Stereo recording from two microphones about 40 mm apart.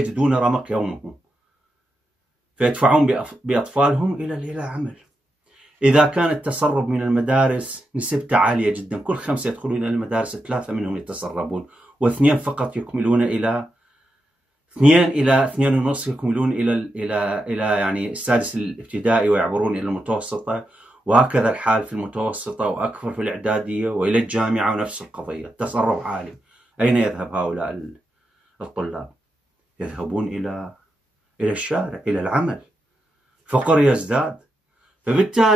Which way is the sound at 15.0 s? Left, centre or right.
Right.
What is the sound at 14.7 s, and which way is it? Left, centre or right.
Speech, right.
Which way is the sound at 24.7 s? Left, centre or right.
Right.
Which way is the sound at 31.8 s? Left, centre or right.
Centre.